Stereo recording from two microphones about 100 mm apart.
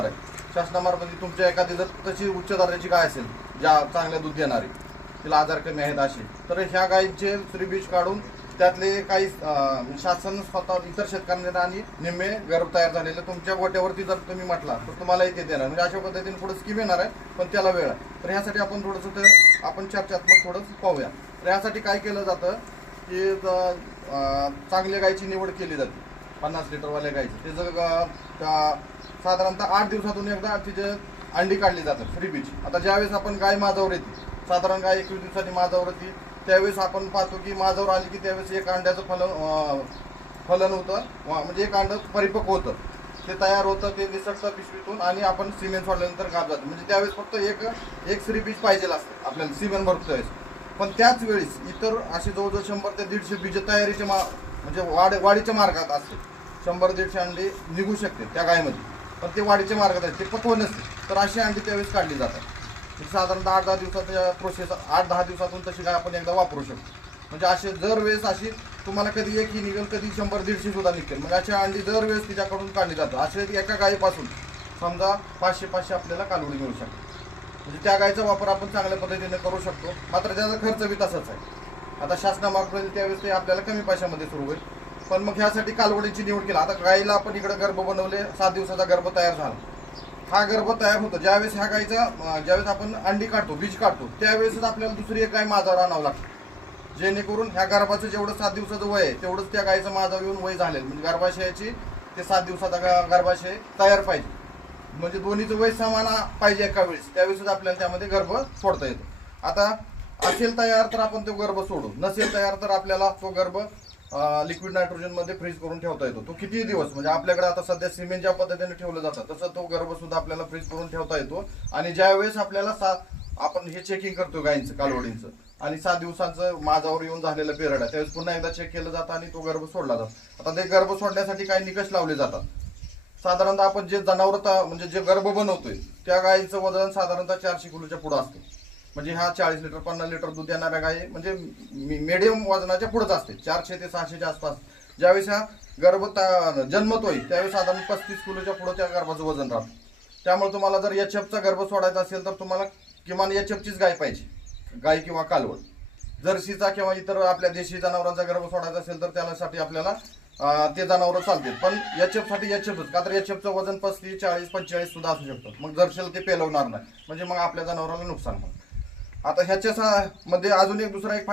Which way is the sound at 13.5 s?
5° right (ahead or behind).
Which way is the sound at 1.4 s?
10° right (ahead or behind).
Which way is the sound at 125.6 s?
20° right (ahead or behind).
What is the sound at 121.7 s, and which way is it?
A man's voice, 15° right (ahead or behind).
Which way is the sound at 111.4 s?
15° right (ahead or behind).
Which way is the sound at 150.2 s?
10° right (ahead or behind).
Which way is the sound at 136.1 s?
10° right (ahead or behind).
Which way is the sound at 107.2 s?
15° right (ahead or behind).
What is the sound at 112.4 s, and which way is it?
A man's voice, 10° right (ahead or behind).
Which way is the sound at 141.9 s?
10° right (ahead or behind).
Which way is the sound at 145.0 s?
5° right (ahead or behind).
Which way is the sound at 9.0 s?
10° right (ahead or behind).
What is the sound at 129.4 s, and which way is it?
Speech, 15° right (ahead or behind).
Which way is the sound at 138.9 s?
10° right (ahead or behind).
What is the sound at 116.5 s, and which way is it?
A man's voice, 15° right (ahead or behind).